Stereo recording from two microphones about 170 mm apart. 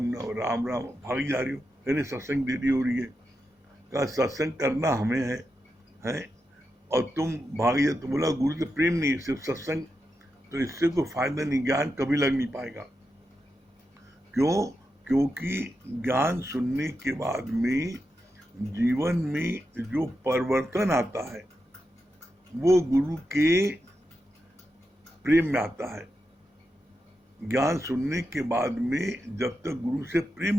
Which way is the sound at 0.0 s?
20° right (ahead or behind).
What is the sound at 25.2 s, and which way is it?
Speech, 15° right (ahead or behind).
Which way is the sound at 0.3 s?
15° right (ahead or behind).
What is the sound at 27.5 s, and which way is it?
Speech, 15° right (ahead or behind).